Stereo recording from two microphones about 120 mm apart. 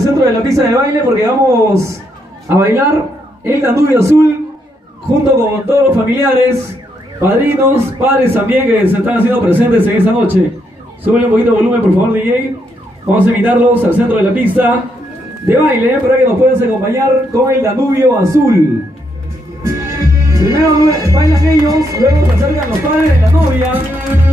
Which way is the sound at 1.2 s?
25° right (ahead or behind).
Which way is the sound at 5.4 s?
20° right (ahead or behind).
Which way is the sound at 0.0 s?
30° right (ahead or behind).